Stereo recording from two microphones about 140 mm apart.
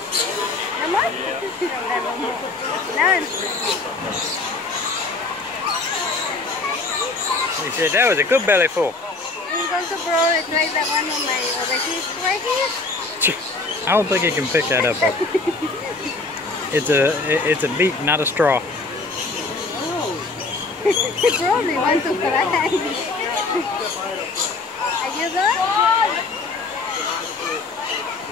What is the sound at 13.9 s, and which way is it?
Speech, 15° right (ahead or behind).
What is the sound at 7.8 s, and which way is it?
Speech, 15° right (ahead or behind).